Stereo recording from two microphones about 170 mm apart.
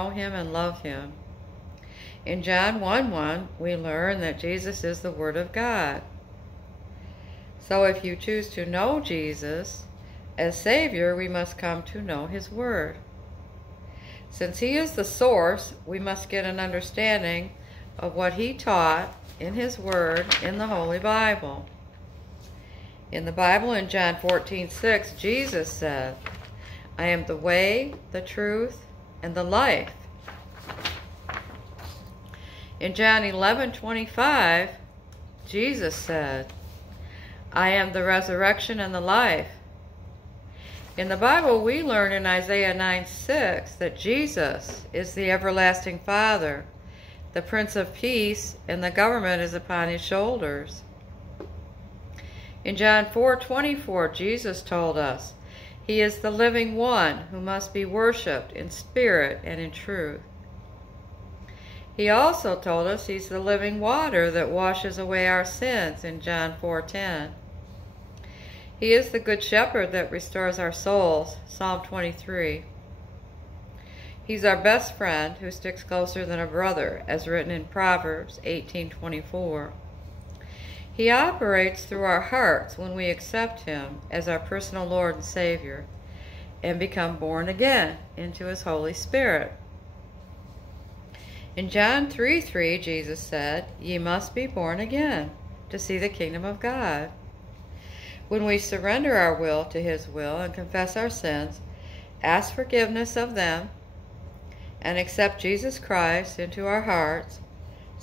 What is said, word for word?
Him and love Him. In John one one, we learn that Jesus is the Word of God. So if you choose to know Jesus as Savior, we must come to know His Word. Since He is the source, we must get an understanding of what He taught in His Word in the Holy Bible. In the Bible, in John fourteen six, Jesus said, I am the way, the truth, and the life. In John eleven twenty-five, Jesus said, I am the resurrection and the life. In the Bible, we learn in Isaiah nine six that Jesus is the everlasting Father, the Prince of Peace, and the government is upon His shoulders. In John four twenty-four, Jesus told us, He is the living one who must be worshipped in spirit and in truth. He also told us He's the living water that washes away our sins in John four ten. He is the good shepherd that restores our souls, Psalm twenty-three. He's our best friend who sticks closer than a brother, as written in Proverbs eighteen twenty-four. He operates through our hearts when we accept Him as our personal Lord and Savior and become born again into His Holy Spirit. In John three three, Jesus said, Ye must be born again to see the kingdom of God. When we surrender our will to His will and confess our sins, ask forgiveness of them, and accept Jesus Christ into our hearts,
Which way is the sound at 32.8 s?
Centre (ahead or behind).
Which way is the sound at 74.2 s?
5° left (ahead or behind).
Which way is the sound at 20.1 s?
15° left (ahead or behind).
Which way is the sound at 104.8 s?
Centre (ahead or behind).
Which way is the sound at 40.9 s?
5° left (ahead or behind).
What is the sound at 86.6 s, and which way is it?
Speech, 5° right (ahead or behind).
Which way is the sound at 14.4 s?
5° left (ahead or behind).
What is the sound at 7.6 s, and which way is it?
Speech, 5° left (ahead or behind).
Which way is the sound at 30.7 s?
Centre (ahead or behind).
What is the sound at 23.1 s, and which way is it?
Speech, 5° left (ahead or behind).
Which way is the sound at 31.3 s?
15° right (ahead or behind).